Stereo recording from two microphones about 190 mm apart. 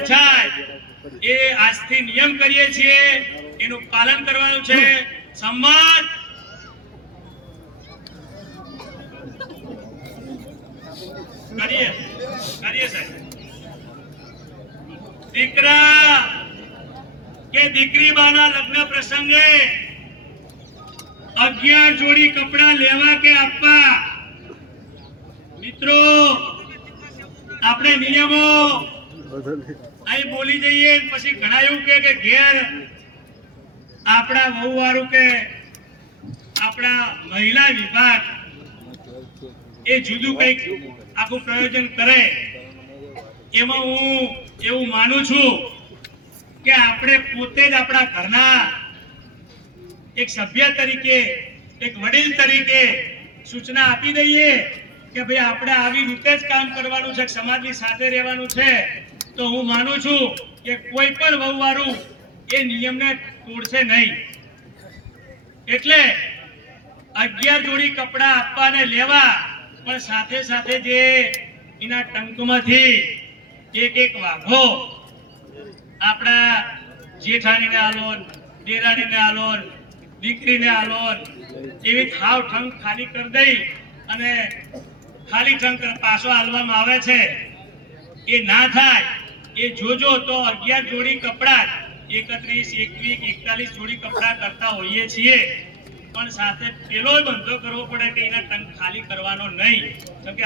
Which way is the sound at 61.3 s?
25° right (ahead or behind).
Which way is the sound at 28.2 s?
20° left (ahead or behind).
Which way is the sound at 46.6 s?
55° left (ahead or behind).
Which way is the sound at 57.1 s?
30° right (ahead or behind).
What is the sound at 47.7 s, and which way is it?
A man's voice, centre (ahead or behind).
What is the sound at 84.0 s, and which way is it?
A man's voice, 30° right (ahead or behind).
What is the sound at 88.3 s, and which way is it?
A man's voice, 30° right (ahead or behind).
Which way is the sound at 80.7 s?
30° right (ahead or behind).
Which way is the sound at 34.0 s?
35° right (ahead or behind).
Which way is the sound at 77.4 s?
30° right (ahead or behind).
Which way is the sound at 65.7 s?
30° right (ahead or behind).